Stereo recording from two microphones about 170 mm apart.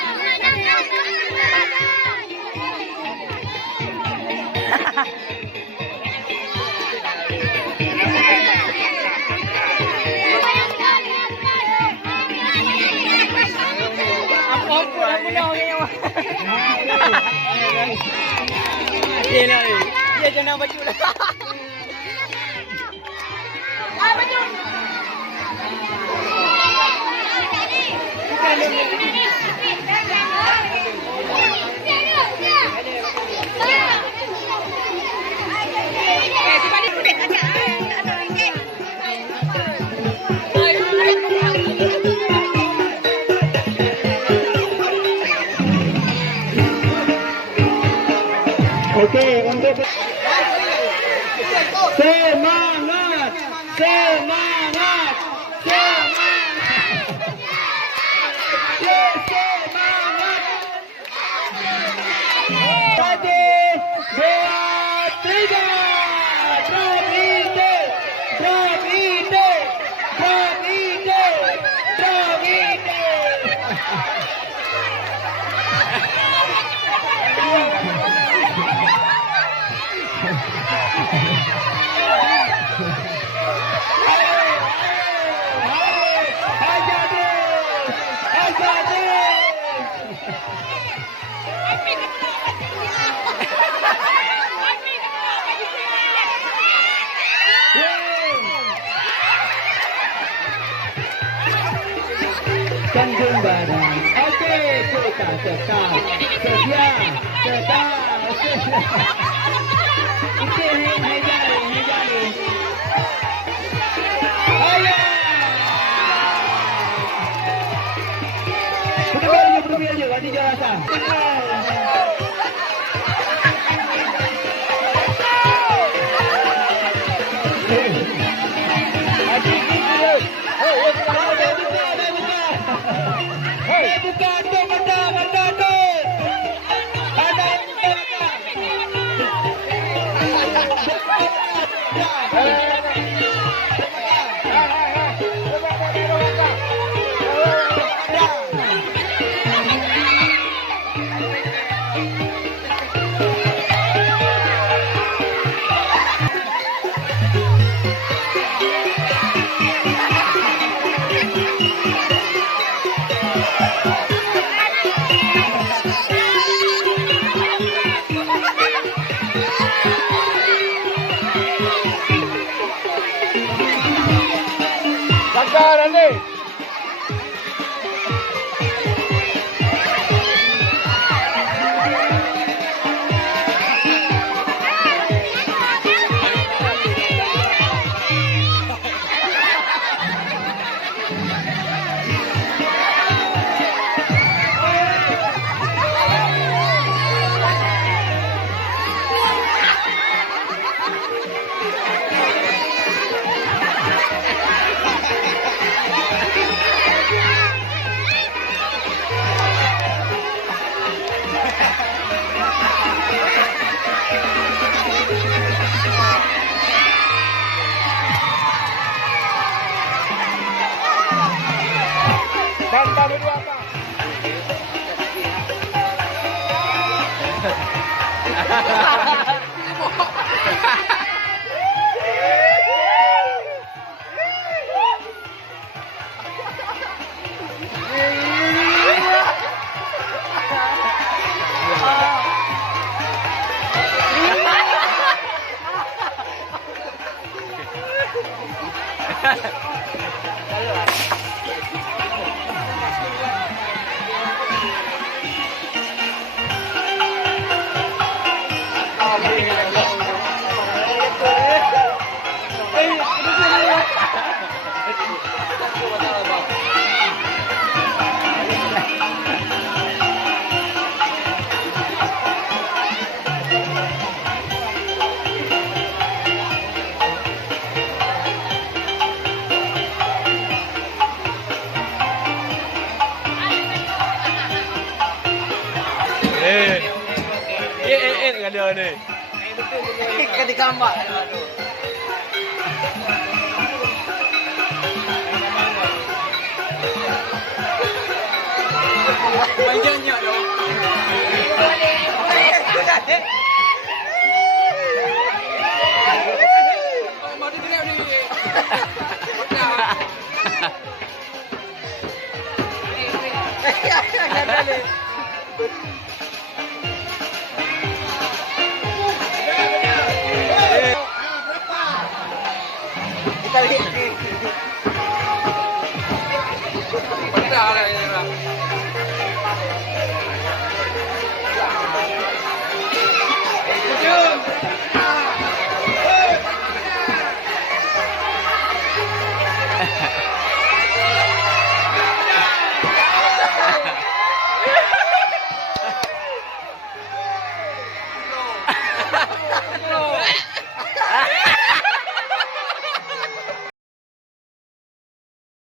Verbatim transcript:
ये ना ये जना बच्चू आ बच्चू Oke, untuk semangat, semangat, semangat, semangat. Satu, dua, tiga, drop ide, drop ide, drop ide, drop ide. Sanjung barang, oke kita tetap sedia, tetap sedia. Oke, hai jari, hai jari. Ayo. Berdua aja, berdua aja, wadi jelasan. Kanta berdua apa? Eh, eh, eh, dengan dia ni. Ketika mak. Banyak dong. Mati dia ni.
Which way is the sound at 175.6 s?
35° left (ahead or behind).